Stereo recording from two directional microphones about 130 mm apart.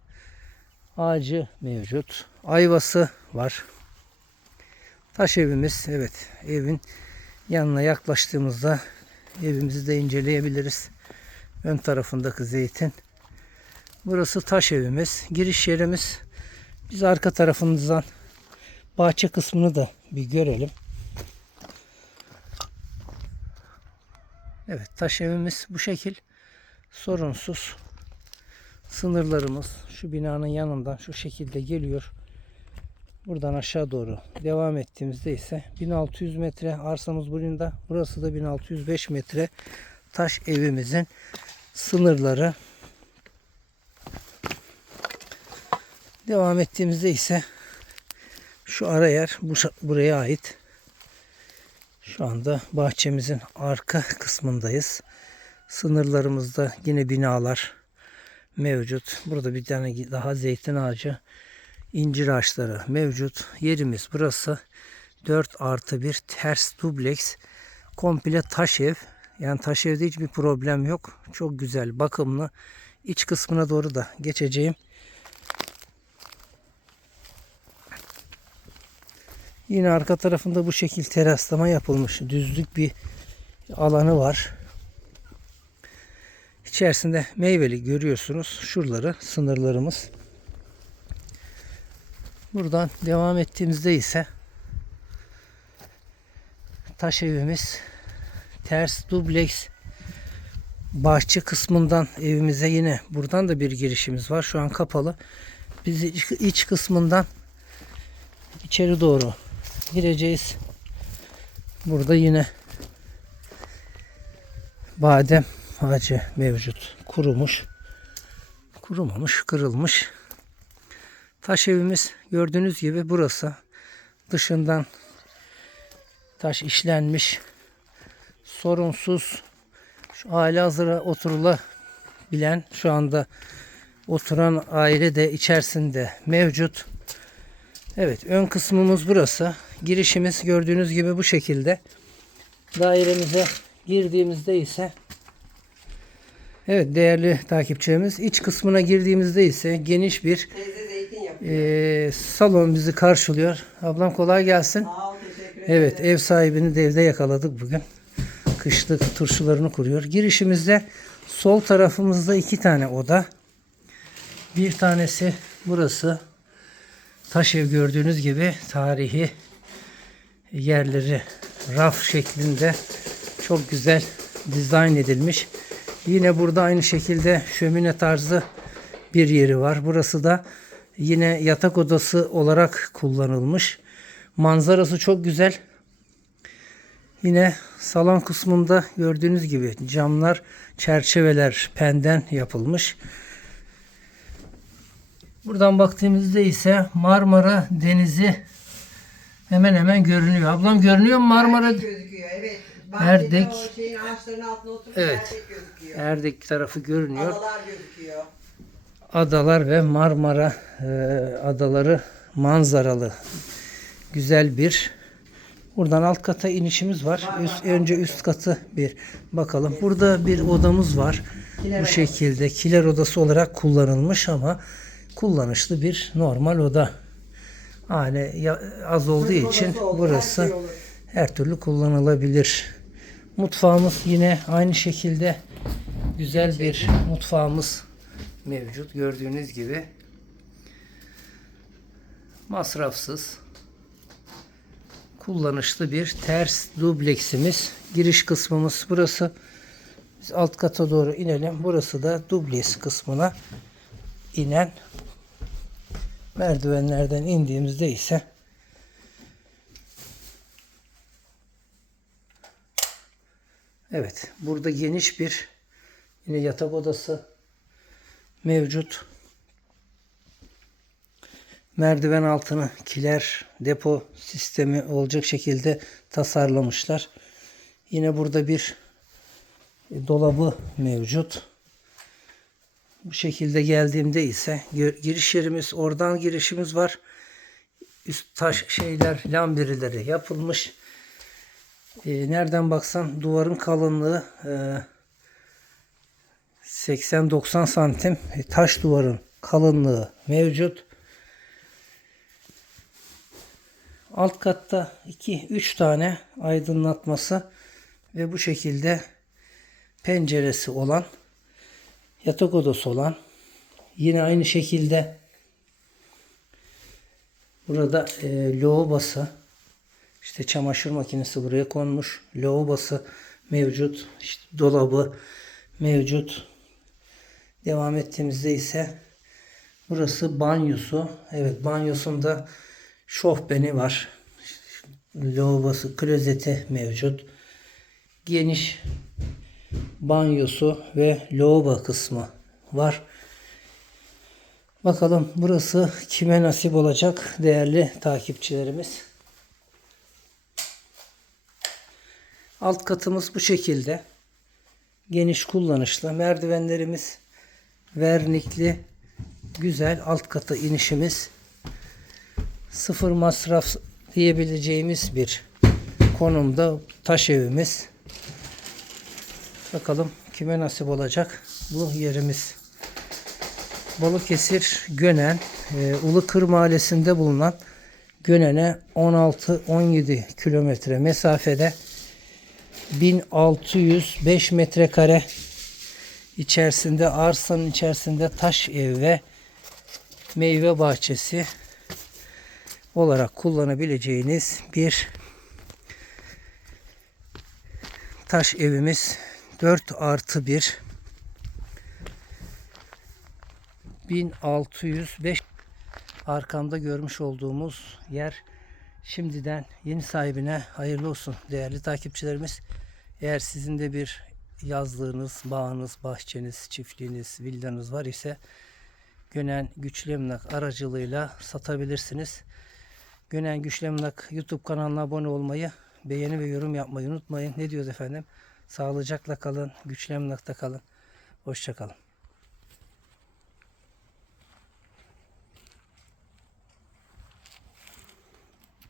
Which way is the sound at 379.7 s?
20° left (ahead or behind).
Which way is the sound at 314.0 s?
80° left.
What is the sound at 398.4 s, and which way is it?
Speech, 20° left (ahead or behind).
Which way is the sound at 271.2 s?
45° left (ahead or behind).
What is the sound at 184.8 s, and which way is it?
Speech, 10° right (ahead or behind).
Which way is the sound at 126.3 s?
35° left (ahead or behind).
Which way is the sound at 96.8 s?
30° left (ahead or behind).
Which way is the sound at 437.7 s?
15° right (ahead or behind).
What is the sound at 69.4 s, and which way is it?
Speech, 20° left (ahead or behind).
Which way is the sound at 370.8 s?
20° left (ahead or behind).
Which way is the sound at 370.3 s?
25° left (ahead or behind).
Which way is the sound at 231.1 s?
25° left (ahead or behind).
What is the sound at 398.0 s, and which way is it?
Walk, 15° left (ahead or behind).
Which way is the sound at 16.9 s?
40° left (ahead or behind).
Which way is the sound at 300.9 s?
30° left (ahead or behind).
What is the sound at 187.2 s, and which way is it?
Speech, 15° left (ahead or behind).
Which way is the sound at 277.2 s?
45° left (ahead or behind).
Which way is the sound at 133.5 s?
15° left (ahead or behind).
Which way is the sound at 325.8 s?
45° left (ahead or behind).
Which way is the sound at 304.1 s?
40° left (ahead or behind).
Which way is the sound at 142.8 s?
40° left (ahead or behind).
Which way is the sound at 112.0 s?
35° left (ahead or behind).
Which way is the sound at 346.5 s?
50° left (ahead or behind).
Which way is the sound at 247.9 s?
25° left (ahead or behind).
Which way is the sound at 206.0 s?
15° left (ahead or behind).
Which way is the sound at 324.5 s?
25° left (ahead or behind).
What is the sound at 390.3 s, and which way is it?
Speech, 40° left (ahead or behind).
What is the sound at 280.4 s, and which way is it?
Speech, 60° left (ahead or behind).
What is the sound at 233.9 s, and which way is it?
Speech, 50° left (ahead or behind).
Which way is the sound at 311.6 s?
50° left (ahead or behind).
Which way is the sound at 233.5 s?
35° left (ahead or behind).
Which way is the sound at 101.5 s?
35° left (ahead or behind).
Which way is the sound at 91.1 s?
30° left (ahead or behind).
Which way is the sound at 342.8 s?
35° left (ahead or behind).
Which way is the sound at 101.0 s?
25° left (ahead or behind).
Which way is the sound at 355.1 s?
60° left (ahead or behind).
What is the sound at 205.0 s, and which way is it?
Speech, 30° left (ahead or behind).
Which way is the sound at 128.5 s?
30° left (ahead or behind).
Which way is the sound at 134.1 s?
20° left (ahead or behind).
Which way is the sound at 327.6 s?
30° left (ahead or behind).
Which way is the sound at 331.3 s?
25° left (ahead or behind).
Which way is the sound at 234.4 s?
40° left (ahead or behind).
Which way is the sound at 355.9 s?
25° left (ahead or behind).